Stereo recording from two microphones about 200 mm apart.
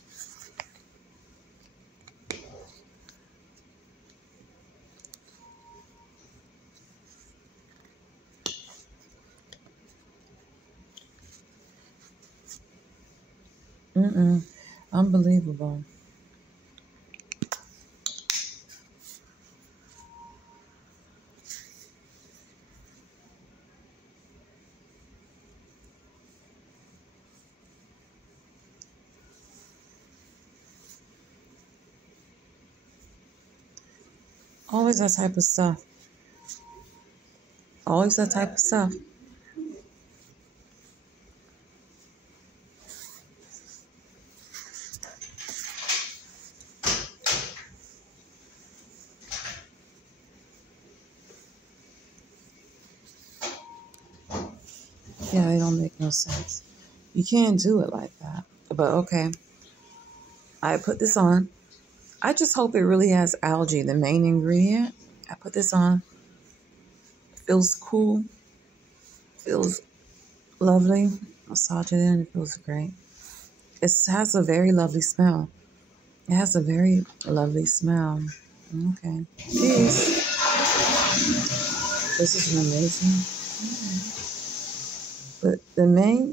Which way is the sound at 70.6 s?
10° right (ahead or behind).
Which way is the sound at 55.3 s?
10° right (ahead or behind).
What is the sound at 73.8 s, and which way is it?
A woman's voice, 10° right (ahead or behind).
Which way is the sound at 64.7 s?
10° right (ahead or behind).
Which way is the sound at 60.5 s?
Centre (ahead or behind).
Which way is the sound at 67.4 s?
5° right (ahead or behind).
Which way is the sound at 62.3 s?
10° right (ahead or behind).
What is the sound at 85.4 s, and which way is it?
A woman's voice, 10° right (ahead or behind).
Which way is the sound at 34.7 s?
30° right (ahead or behind).